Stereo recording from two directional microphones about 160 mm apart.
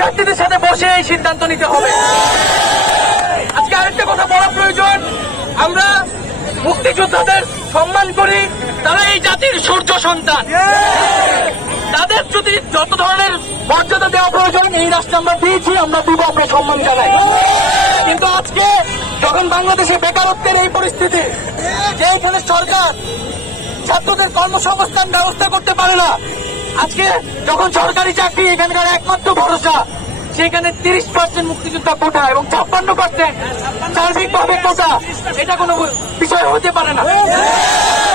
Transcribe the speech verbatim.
ছাত্রীদের সাথে বসে এই সিদ্ধান্ত নিতে হবে। আজকে আরেকটা কথা বলা প্রয়োজন, আমরা মুক্তিযোদ্ধাদের সম্মান করি, তারা এই জাতির সূর্য সন্তান। তাদের যদি যত ধরনের মর্যাদা দেওয়া প্রয়োজন এই রাষ্ট্রে আমরা দিয়েছি, আমরা দিব, আমরা সম্মান জানাই। কিন্তু আজকে যখন বাংলাদেশে বেকারত্বের এই পরিস্থিতি, যে এখানে সরকার ছাত্রদের কর্মসংস্থান ব্যবস্থা করতে পারে না, আজকে যখন সরকারি চাকরি এখানকার একমাত্র ভরসা, সেখানে তিরিশ পার্সেন্ট মুক্তিযোদ্ধা কোটা এবং ছাপ্পান্ন পার্সেন্ট সার্বিকভাবে কোটা, এটা কোনো বিষয় হতে পারে না।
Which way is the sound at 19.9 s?
20° right (ahead or behind).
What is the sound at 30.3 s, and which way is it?
Speech, 10° right (ahead or behind).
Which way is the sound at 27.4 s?
15° right (ahead or behind).